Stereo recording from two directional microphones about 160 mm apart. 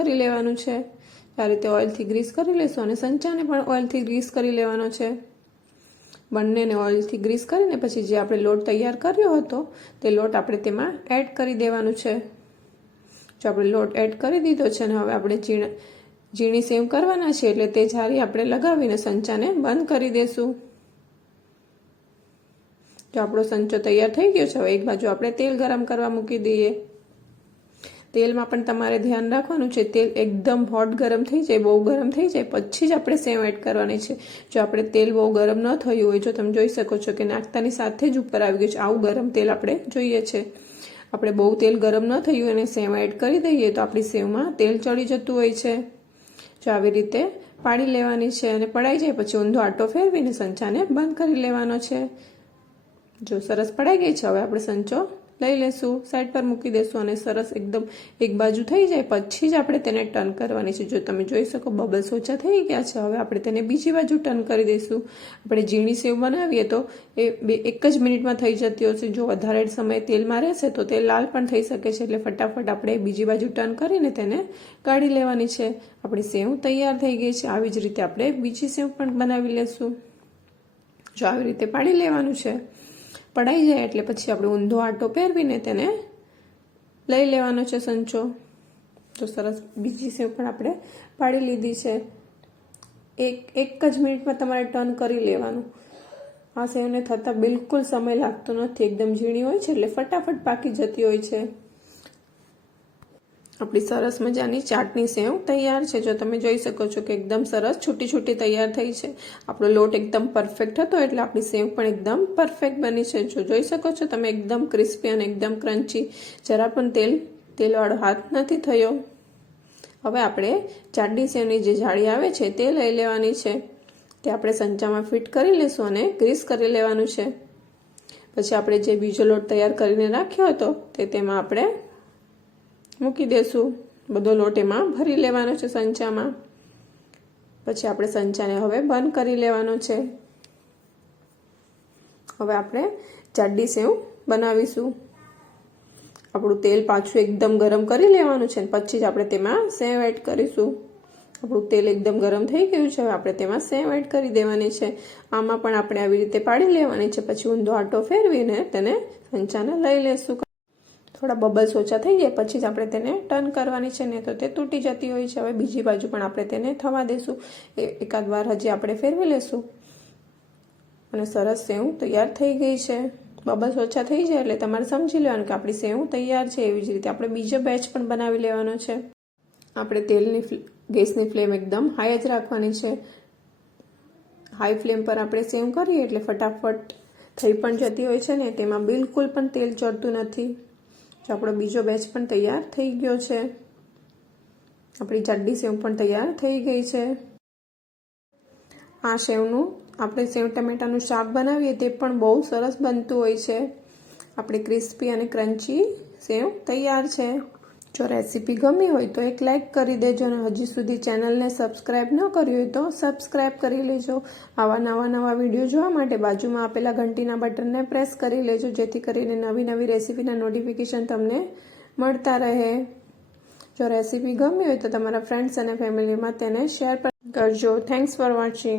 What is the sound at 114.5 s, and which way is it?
Speech, 20° left (ahead or behind).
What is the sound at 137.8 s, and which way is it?
A woman's voice, 20° left (ahead or behind).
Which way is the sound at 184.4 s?
25° left (ahead or behind).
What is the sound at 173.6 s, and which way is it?
A woman's voice, 15° left (ahead or behind).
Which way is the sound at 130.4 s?
Centre (ahead or behind).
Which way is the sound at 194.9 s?
15° left (ahead or behind).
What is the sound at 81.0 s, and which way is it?
Speech, 20° left (ahead or behind).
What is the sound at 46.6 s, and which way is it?
A woman's voice, 20° left (ahead or behind).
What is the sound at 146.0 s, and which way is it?
A woman's voice, 15° left (ahead or behind).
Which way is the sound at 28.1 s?
25° left (ahead or behind).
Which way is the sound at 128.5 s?
20° left (ahead or behind).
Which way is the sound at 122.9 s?
25° left (ahead or behind).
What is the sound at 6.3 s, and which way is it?
A woman's voice, 25° left (ahead or behind).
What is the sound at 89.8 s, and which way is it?
A woman's voice, 15° left (ahead or behind).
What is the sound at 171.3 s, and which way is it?
A woman's voice, 20° left (ahead or behind).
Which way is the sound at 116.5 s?
20° left (ahead or behind).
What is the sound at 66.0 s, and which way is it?
A woman's voice, 20° left (ahead or behind).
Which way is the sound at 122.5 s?
Centre (ahead or behind).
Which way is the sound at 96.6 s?
15° left (ahead or behind).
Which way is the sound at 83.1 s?
25° left (ahead or behind).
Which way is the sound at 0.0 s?
25° left (ahead or behind).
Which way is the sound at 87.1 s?
25° left (ahead or behind).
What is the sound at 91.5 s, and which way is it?
A woman's voice, 15° left (ahead or behind).